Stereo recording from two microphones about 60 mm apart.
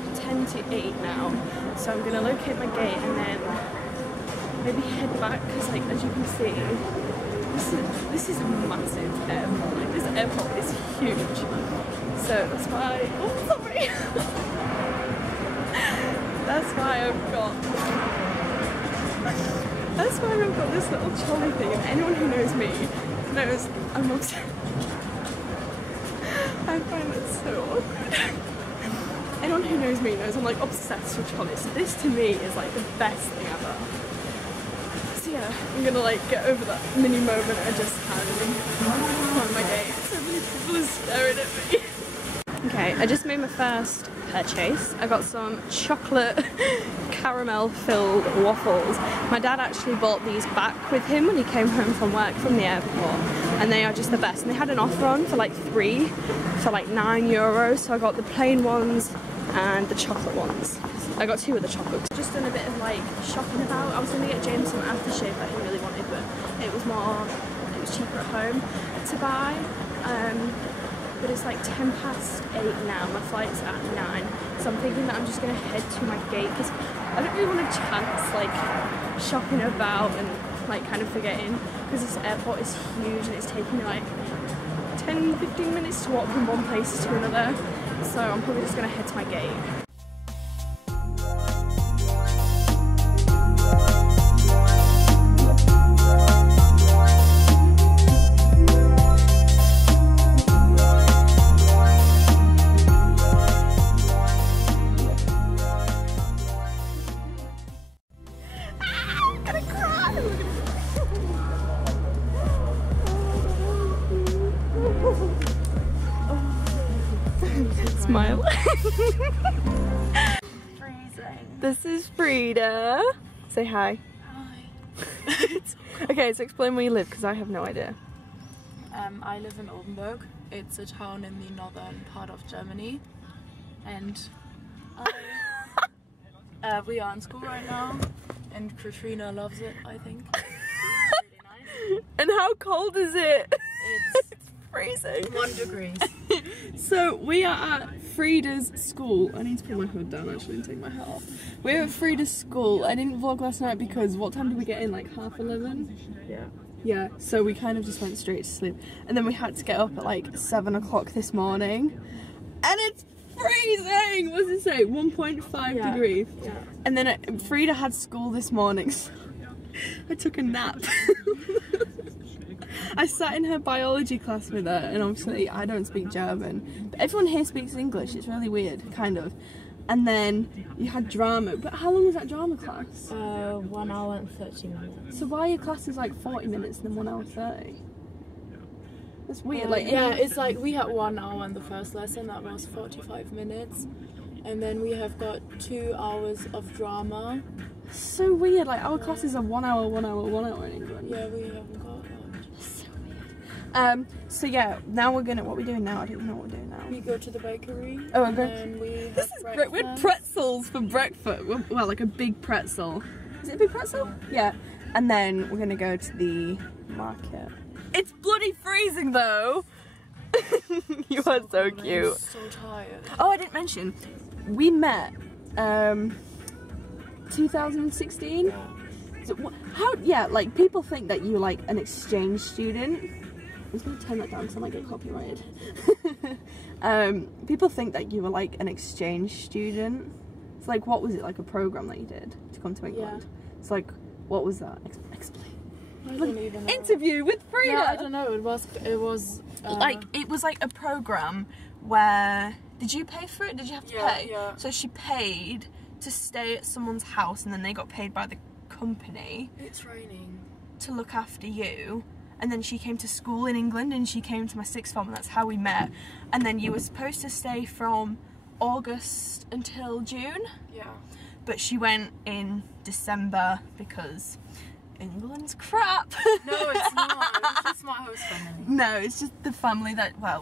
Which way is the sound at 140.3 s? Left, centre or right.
Right.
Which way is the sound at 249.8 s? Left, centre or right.
Centre.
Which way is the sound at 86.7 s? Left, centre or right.
Centre.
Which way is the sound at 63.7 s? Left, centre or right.
Centre.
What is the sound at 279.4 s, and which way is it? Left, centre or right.
A woman's voice, right.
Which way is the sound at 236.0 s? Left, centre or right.
Left.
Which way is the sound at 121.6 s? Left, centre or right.
Right.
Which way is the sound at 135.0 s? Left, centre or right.
Right.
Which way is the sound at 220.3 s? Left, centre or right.
Centre.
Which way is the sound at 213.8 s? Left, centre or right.
Centre.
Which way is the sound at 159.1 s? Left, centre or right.
Right.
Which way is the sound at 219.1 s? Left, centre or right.
Right.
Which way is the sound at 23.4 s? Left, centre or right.
Centre.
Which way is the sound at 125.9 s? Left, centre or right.
Right.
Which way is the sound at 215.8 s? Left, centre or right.
Left.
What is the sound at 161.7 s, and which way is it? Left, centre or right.
Speech, left.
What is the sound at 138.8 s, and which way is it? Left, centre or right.
Speech, centre.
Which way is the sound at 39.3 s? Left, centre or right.
Centre.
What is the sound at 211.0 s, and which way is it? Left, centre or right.
Speech, centre.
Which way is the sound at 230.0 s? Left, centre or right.
Left.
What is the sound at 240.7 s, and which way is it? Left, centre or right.
A woman's voice, left.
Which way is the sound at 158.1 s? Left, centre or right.
Right.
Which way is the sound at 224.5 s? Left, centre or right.
Left.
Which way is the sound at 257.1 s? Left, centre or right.
Centre.